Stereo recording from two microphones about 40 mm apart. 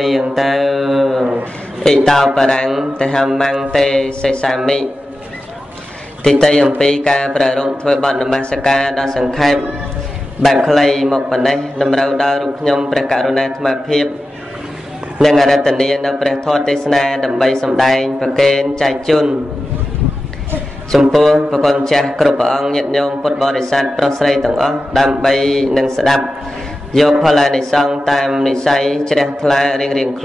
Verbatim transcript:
Yên tao ý tao bà răng ta hàm mang tê xây xa mị thì tây ẩm phí ca bà rộng thôi bọn nằm bà ca đã sẵn khép bạc khlây một phần đây nằm rau đau rục nhông bà cả rô nà thầm ạp hiếp nâng ở tình yên ở bà thoát tê sna đầm bay sầm đai và kênh chai chun chung pua và con cha cột bà ông nhận nhông bột bò để sát pro sray tầng ốc đam bay nâng sạ đạp vô phá là này xong tam này say trẻ thla riêng riêng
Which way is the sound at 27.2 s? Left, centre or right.
Centre.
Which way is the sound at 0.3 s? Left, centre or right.
Centre.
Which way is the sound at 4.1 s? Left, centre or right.
Left.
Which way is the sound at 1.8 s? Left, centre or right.
Centre.